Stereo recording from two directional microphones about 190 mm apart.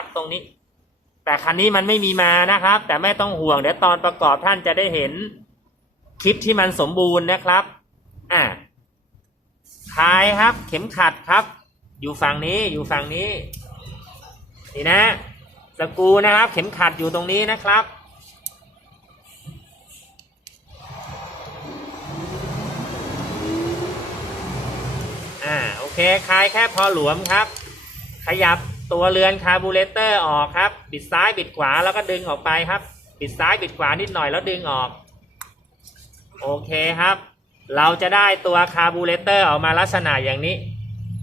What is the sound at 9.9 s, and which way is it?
A man's voice, 10° left (ahead or behind).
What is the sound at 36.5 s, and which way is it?
Speech, 10° left (ahead or behind).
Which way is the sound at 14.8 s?
10° left (ahead or behind).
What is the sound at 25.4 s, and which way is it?
Speech, 5° left (ahead or behind).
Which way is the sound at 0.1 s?
10° left (ahead or behind).